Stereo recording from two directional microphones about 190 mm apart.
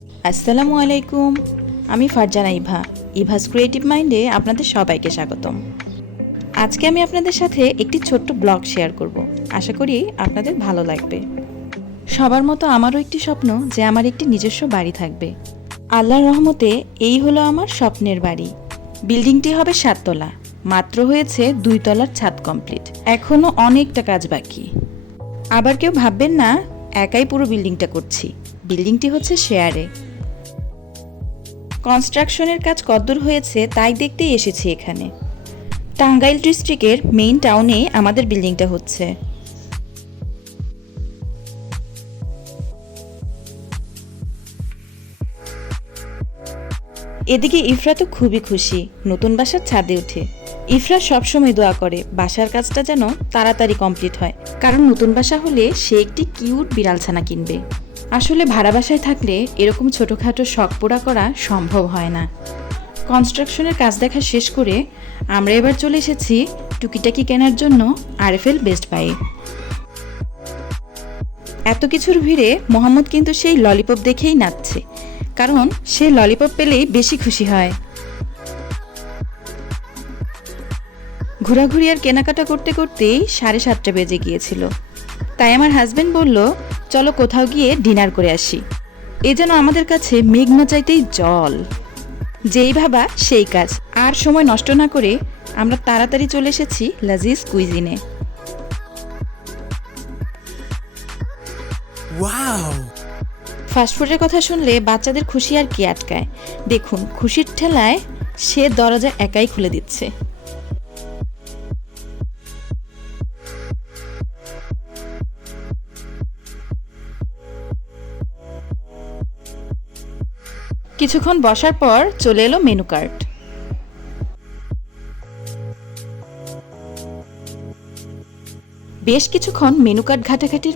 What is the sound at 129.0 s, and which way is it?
A woman's voice, 40° left (ahead or behind).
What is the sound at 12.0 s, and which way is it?
A woman's voice, 30° left (ahead or behind).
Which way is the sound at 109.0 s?
40° left (ahead or behind).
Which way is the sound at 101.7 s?
Centre (ahead or behind).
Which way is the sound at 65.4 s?
45° left (ahead or behind).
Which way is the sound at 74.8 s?
45° left (ahead or behind).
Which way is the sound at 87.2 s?
45° left (ahead or behind).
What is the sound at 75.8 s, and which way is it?
A woman's voice, 45° left (ahead or behind).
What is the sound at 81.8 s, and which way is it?
A woman's voice, 40° left (ahead or behind).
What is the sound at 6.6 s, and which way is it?
A woman's voice, 40° left (ahead or behind).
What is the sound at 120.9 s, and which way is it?
A woman's voice, 35° left (ahead or behind).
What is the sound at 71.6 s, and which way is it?
A woman's voice, 40° left (ahead or behind).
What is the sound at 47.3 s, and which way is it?
A woman's voice, 35° left (ahead or behind).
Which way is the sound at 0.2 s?
40° left (ahead or behind).